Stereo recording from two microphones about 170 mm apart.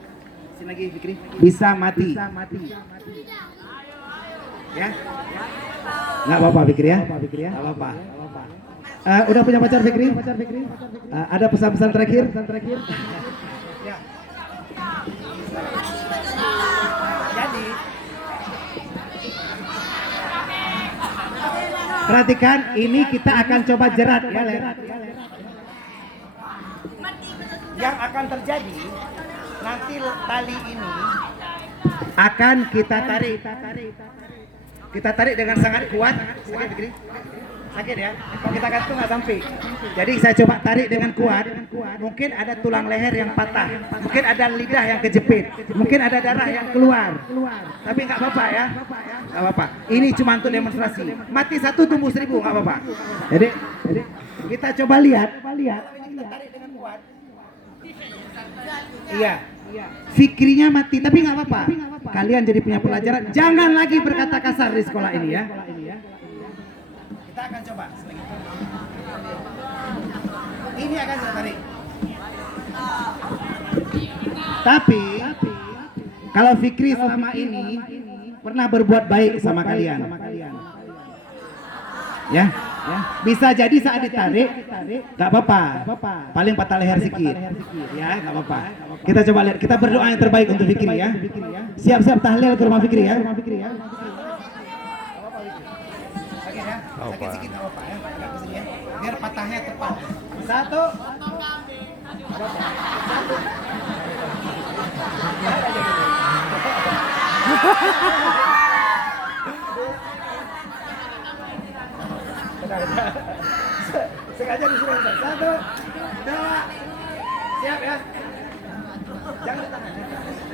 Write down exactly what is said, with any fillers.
Lagi Fikri. Bisa mati. Ya? Nggak apa-apa Fikri ya? Nggak apa-apa. Uh, udah punya pacar Fikri? Uh, ada pesan-pesan terakhir? Pesan terakhir? Ya. Jadi perhatikan, ini kita akan coba jerat ya, Ler. Yang akan terjadi nanti tali ini akan kita tarik, kita tarik dengan sangat kuat. Sakit, Fikri? Sakit ya? Kalau kita gantung nggak sampai. Jadi saya coba tarik dengan kuat. Mungkin ada tulang leher yang patah, mungkin ada lidah yang kejepit, mungkin ada darah yang keluar. Tapi nggak apa-apa ya, nggak apa-apa. Ini cuma untuk demonstrasi. Mati satu tumbuh seribu, nggak apa-apa. Jadi, jadi kita coba lihat. Kita tarik dengan kuat. Iya. Fikrinya mati, tapi nggak apa-apa. Kalian jadi punya pelajaran. Jangan lagi berkata kasar di sekolah ini ya. Kita akan coba. Ini akan saya tarik. Tapi kalau Fikri selama ini pernah berbuat baik sama kalian, ya, bisa jadi saat ditarik, nggak apa-apa. Paling patah leher sedikit, ya, nggak apa-apa. Kita coba lihat. Kita berdoa yang terbaik untuk Fikri ya. Siap-siap tahlil ke rumah Fikri ya. Sakit sedikit nggak apa-apa ya. Biar patahnya tepat. Satu. Satu. Sengaja disuruh satu, dua, siap ya. Jangan tangan.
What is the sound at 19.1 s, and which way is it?
Children playing, 25° left (ahead or behind).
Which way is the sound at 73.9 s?
30° right (ahead or behind).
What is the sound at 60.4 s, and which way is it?
Speech, 65° left (ahead or behind).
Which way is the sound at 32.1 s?
65° left (ahead or behind).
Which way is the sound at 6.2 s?
55° left (ahead or behind).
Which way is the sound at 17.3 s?
10° left (ahead or behind).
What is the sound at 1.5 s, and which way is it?
A man's voice, 60° left (ahead or behind).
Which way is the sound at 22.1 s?
50° left (ahead or behind).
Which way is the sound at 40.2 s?
60° left (ahead or behind).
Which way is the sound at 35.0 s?
65° left (ahead or behind).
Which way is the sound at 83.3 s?
50° left (ahead or behind).